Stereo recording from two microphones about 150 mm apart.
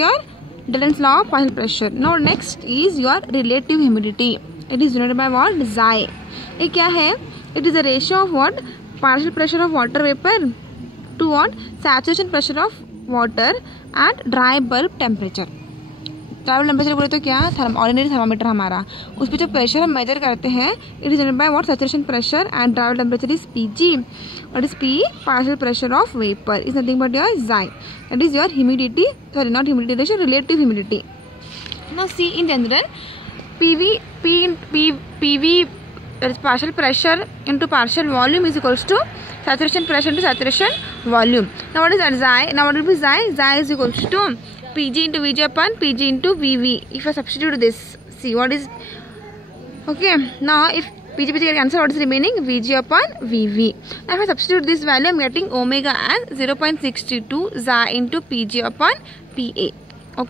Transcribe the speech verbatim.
your Dalton's law of partial pressure. Now next is your relative humidity. It is denoted by what? Xi. ये क्या है? It is a ratio of what? Partial pressure of water vapor to what? Saturation pressure of water at dry bulb temperature. Dry bulb temperature बोले तो क्या? Ordinary thermometer हमारा, उस पर जो प्रेशर हम मेजर करते हैं, it is denoted by what? Saturation pressure and dry bulb temperature is PG. What is P? Partial pressure of vapour is nothing but your Xi. That is your humidity, sorry not humidity ratio, relative humidity. Now see in general PV P P PV partial pressure into partial volume is equals to saturation pressure into saturation volume. Now what is that? Xi. Now what will be Xi? Xi is equals to Pg into Vg upon Pg into Vv. If I substitute this, see what is, okay, now if Pg Pg cancel, what is remaining? Vg upon Vv. Now if I substitute this value, I am getting omega as zero point six two Xi into Pg upon Pa. Okay.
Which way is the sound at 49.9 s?
20° left (ahead or behind).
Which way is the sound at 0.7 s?
30° left (ahead or behind).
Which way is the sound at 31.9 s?
40° left (ahead or behind).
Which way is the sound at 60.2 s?
10° left (ahead or behind).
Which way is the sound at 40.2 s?
15° left (ahead or behind).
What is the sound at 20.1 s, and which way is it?
A woman's voice, 40° left (ahead or behind).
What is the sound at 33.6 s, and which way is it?
A woman's voice, 20° left (ahead or behind).